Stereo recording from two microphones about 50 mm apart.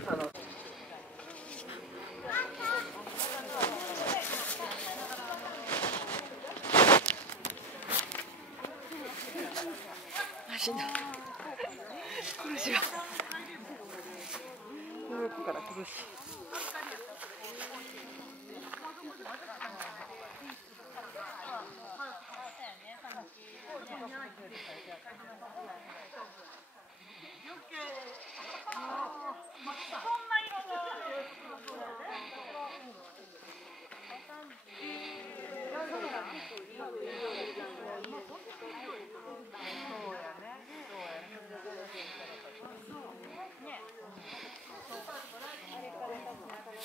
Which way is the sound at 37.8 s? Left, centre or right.
Left.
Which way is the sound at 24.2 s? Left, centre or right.
Centre.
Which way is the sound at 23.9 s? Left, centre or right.
Centre.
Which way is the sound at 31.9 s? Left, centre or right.
Centre.